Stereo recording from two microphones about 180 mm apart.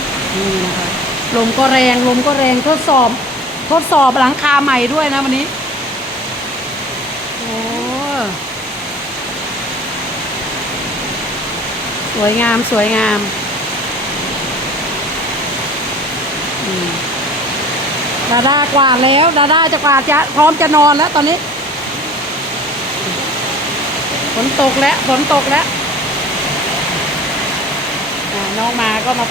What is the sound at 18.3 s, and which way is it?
Speech, 20° right (ahead or behind).